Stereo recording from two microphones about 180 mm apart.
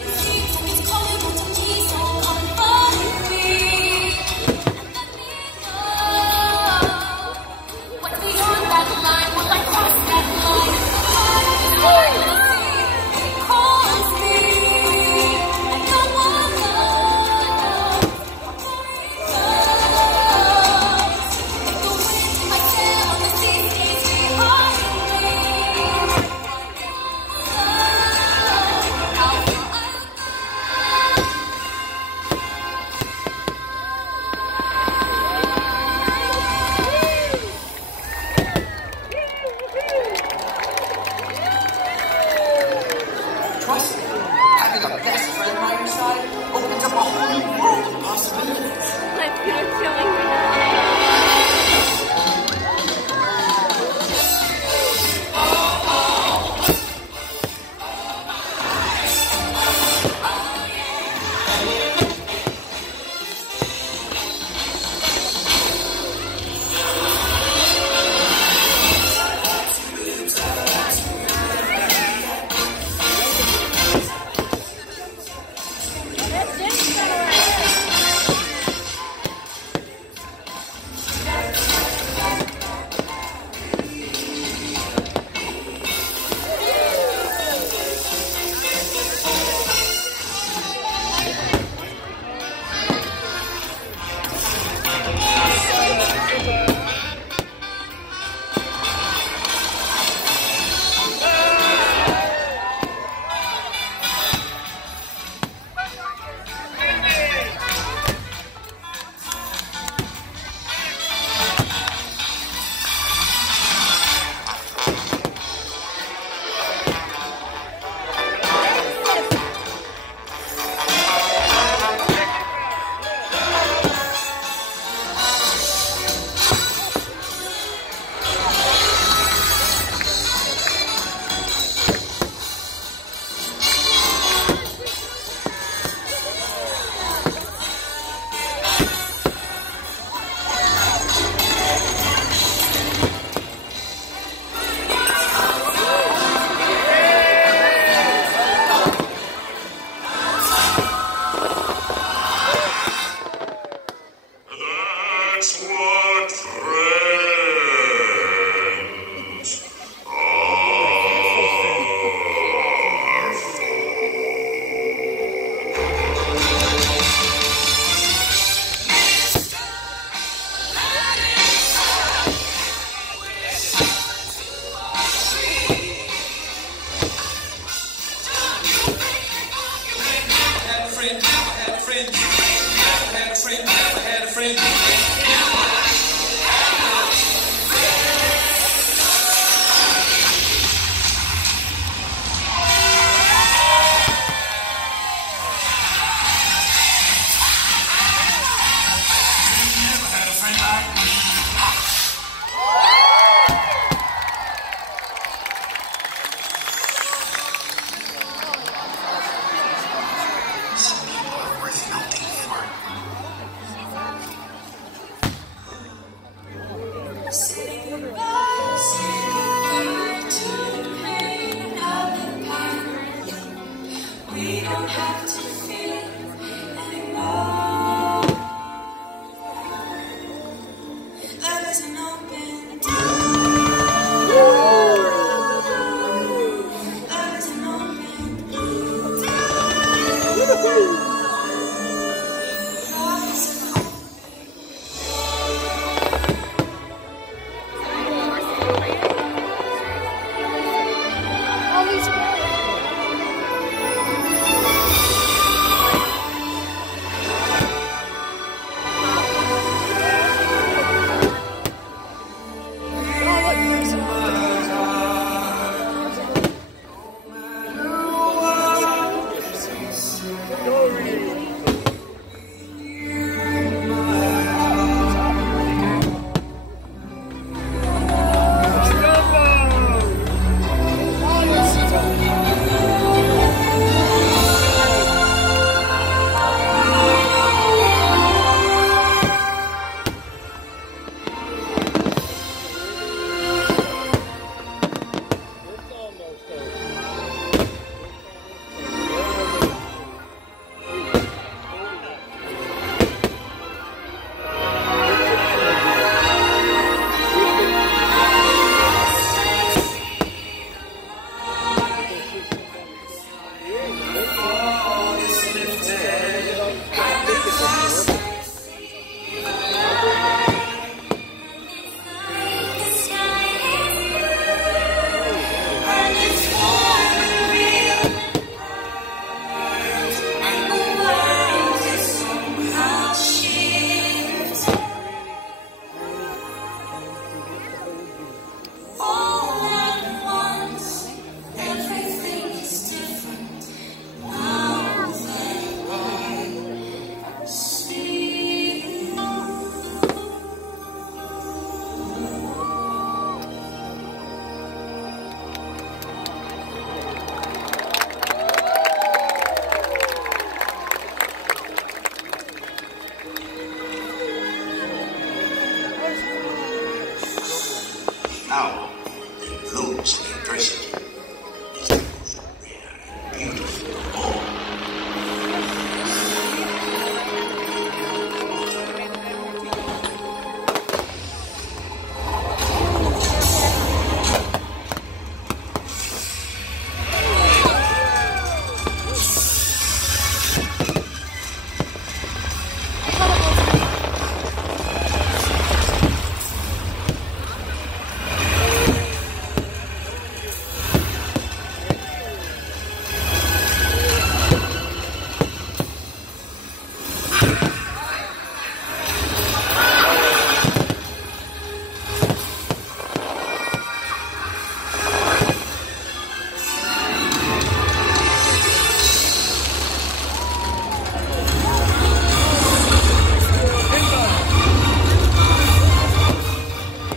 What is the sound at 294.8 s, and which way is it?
Music, 5° right (ahead or behind).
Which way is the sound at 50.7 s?
5° right (ahead or behind).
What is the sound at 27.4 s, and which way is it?
Music, 10° right (ahead or behind).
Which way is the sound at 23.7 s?
15° right (ahead or behind).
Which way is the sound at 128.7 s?
20° right (ahead or behind).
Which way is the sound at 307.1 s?
25° right (ahead or behind).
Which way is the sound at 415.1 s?
5° right (ahead or behind).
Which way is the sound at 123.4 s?
15° right (ahead or behind).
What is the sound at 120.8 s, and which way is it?
Music, 5° right (ahead or behind).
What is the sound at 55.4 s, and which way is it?
Music, 10° right (ahead or behind).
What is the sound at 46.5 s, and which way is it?
Music, 10° right (ahead or behind).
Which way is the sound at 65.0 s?
5° right (ahead or behind).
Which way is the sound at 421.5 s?
15° right (ahead or behind).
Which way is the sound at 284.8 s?
35° right (ahead or behind).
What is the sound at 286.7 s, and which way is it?
Music, 30° right (ahead or behind).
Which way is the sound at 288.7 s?
10° right (ahead or behind).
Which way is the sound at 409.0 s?
5° right (ahead or behind).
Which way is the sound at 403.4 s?
10° right (ahead or behind).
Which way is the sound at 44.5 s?
10° right (ahead or behind).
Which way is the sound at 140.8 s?
20° right (ahead or behind).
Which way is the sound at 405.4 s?
5° left (ahead or behind).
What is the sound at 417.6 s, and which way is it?
Music, 20° right (ahead or behind).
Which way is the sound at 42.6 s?
70° left (ahead or behind).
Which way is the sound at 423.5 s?
10° right (ahead or behind).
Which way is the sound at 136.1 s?
10° right (ahead or behind).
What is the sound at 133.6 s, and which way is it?
Music, 20° right (ahead or behind).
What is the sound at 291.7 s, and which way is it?
Fireworks, 5° right (ahead or behind).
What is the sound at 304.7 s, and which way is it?
Music, 10° right (ahead or behind).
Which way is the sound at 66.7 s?
5° right (ahead or behind).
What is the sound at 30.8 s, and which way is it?
Music, 10° right (ahead or behind).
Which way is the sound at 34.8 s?
5° right (ahead or behind).